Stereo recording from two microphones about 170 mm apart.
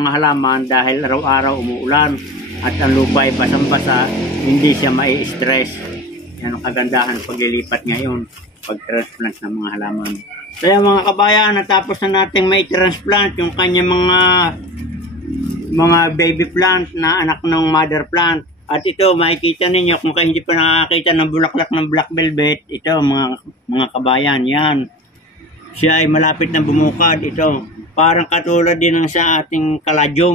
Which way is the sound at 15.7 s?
20° left (ahead or behind).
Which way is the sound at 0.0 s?
25° left (ahead or behind).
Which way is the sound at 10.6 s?
25° left (ahead or behind).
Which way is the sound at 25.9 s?
45° left (ahead or behind).